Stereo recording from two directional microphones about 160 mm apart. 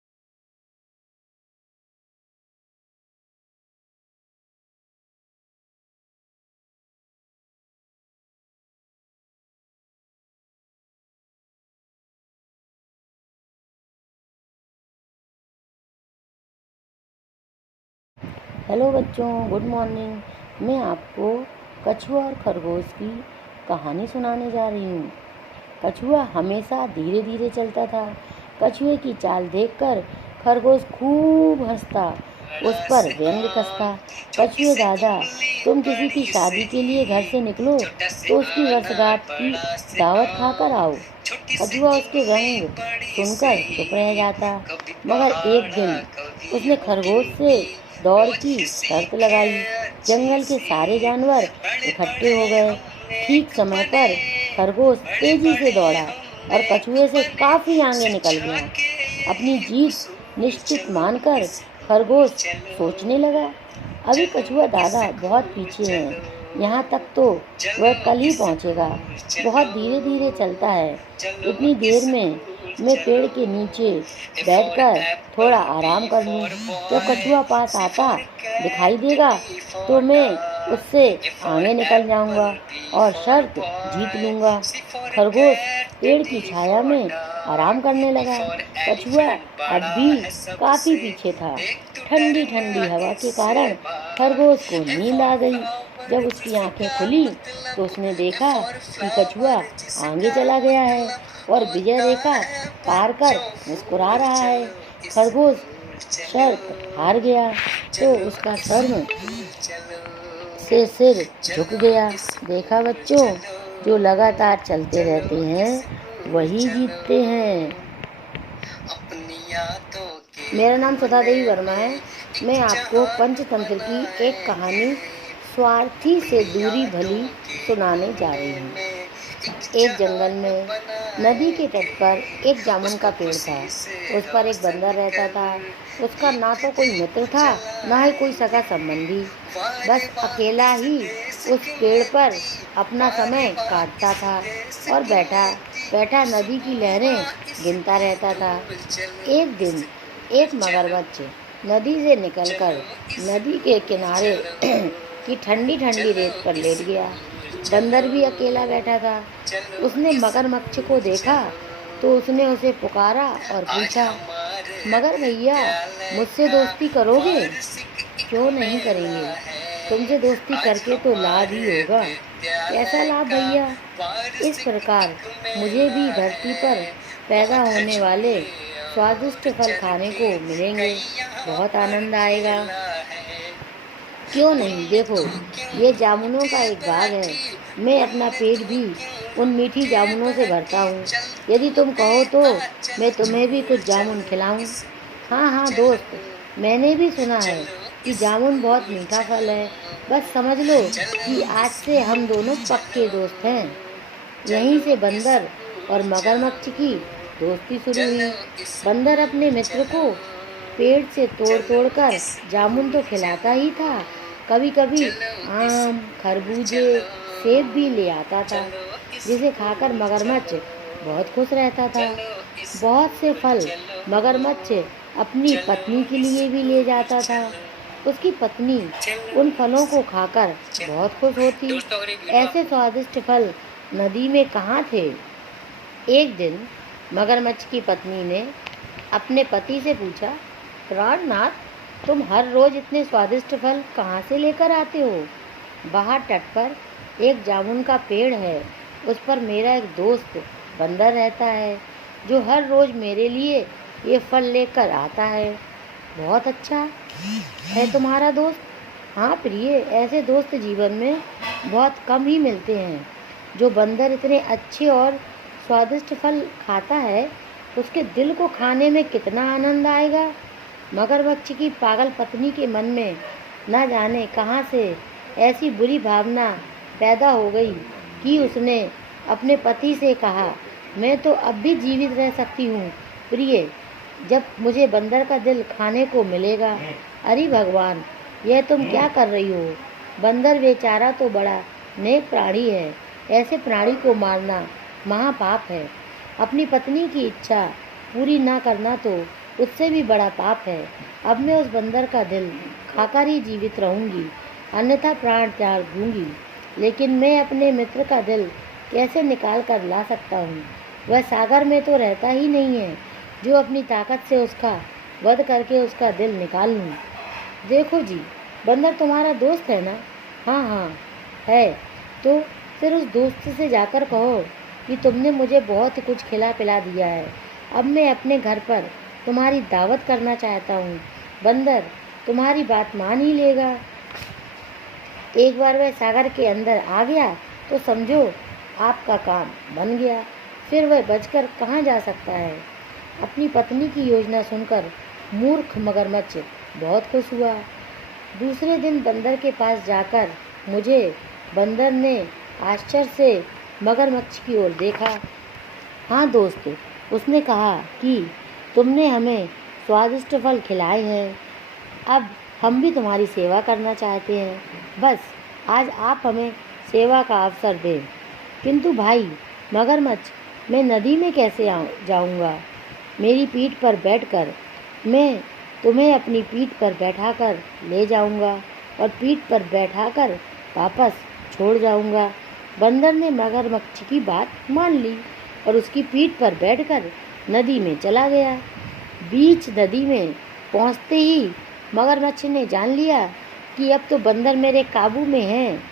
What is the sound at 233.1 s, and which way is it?
Speech, 55° right (ahead or behind).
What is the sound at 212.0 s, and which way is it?
A woman's voice, 60° right (ahead or behind).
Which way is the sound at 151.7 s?
60° right (ahead or behind).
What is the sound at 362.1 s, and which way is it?
Speech, 45° right (ahead or behind).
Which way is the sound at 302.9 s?
60° right (ahead or behind).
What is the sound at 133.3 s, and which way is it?
Speech, centre (ahead or behind).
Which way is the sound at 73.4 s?
35° right (ahead or behind).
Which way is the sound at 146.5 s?
65° right (ahead or behind).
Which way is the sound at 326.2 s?
60° right (ahead or behind).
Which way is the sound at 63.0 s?
35° right (ahead or behind).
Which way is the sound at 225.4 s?
Centre (ahead or behind).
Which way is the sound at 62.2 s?
Centre (ahead or behind).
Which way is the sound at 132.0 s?
60° right (ahead or behind).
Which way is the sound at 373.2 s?
45° right (ahead or behind).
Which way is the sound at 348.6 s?
65° right (ahead or behind).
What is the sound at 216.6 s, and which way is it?
Speech, centre (ahead or behind).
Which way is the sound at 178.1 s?
70° right (ahead or behind).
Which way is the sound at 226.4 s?
60° right (ahead or behind).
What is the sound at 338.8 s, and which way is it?
A woman's voice, 65° right (ahead or behind).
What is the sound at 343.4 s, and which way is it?
A woman's voice, 65° right (ahead or behind).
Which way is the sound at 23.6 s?
35° right (ahead or behind).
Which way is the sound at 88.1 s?
Centre (ahead or behind).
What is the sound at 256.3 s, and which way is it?
Speech, 60° right (ahead or behind).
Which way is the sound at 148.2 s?
60° right (ahead or behind).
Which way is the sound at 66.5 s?
35° right (ahead or behind).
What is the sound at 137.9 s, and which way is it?
A woman's voice, 65° right (ahead or behind).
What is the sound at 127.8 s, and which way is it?
A woman's voice, 65° right (ahead or behind).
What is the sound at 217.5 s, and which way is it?
Speech, 65° right (ahead or behind).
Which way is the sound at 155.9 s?
Centre (ahead or behind).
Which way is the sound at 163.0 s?
60° right (ahead or behind).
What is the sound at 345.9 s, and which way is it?
A woman's voice, 65° right (ahead or behind).